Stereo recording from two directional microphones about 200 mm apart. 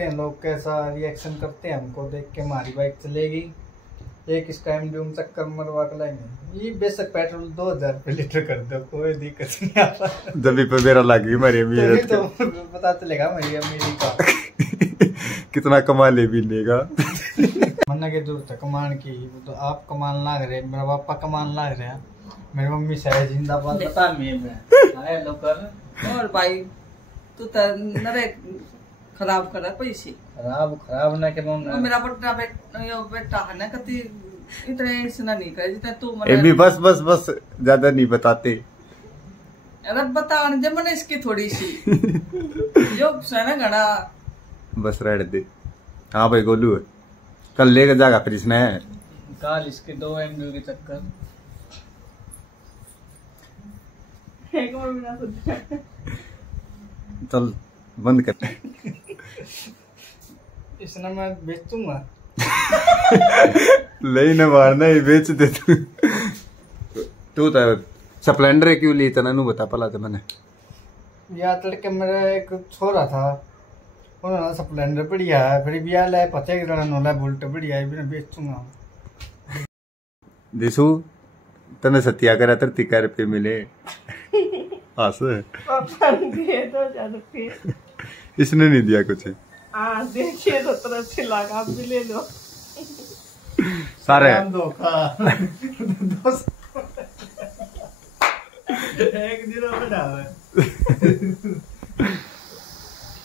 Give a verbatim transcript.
लोग कैसा रिएक्शन करते हैं हमको देख के। हमारी बाइक चलेगी, एक इसका एमडीएम चक्कर मरवा के लाएंगे। ये बेशक पेट्रोल दो हजार रुपये लीटर कर दो, कोई दिक्कत नहीं आता। जब भी पे मेरा लगी मेरी अमीर तो पता चलेगा मेरी अमीरी का कितना कमा ले भी लेगा। मन्ना की जरूरत है कमान की, तो आप कमान लाग रहे, मेरा पापा कमान लाग रहे हैं, मेरी मम्मी शायद जिंदाबाद बता मैं और भाई तू तो नरे खराब करा पैसे खराब खराब ना के मेरा बड़ा बेटा है ना कति इतना इतना नहीं करे जितना तू मतलब बस बस बस ज्यादा नहीं बताते। अरे बता जब मैंने इसकी थोड़ी सी जो ना घना बस रहने दे। हाँ भाई गोलू कल लेकर जाएगा फिर इसने कल इसके दो एमडीयू के चक्कर एक और बिना चल बंद कर इसने मैं बेच दूंगा ले ना मारना ही बेच दे तू तू तो स्प्लेंडर क्यों ली इतना नू बता पला तो मैंने यार लड़के मेरा एक छोरा था उन्होंने स्प्लेंडर बढ़िया है फिर भी यार पता है नोला बुलेट बढ़िया है बिना बेचूंगा। देसू तने सत्या करा तरती का रुपये मिले इसने नहीं दिया कुछ। हाँ देखिए तो तरफ से लगा आप भी ले लो सारे एक दिन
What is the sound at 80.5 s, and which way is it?
Speech, 15° left (ahead or behind).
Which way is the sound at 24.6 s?
10° left (ahead or behind).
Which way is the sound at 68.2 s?
15° left (ahead or behind).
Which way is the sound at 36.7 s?
20° left (ahead or behind).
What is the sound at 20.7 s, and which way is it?
A man's voice, 10° left (ahead or behind).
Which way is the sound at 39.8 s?
15° left (ahead or behind).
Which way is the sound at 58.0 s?
15° left (ahead or behind).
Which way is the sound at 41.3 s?
15° left (ahead or behind).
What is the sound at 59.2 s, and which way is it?
Speech, 5° left (ahead or behind).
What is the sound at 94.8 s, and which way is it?
Speech, 15° left (ahead or behind).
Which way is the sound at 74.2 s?
10° left (ahead or behind).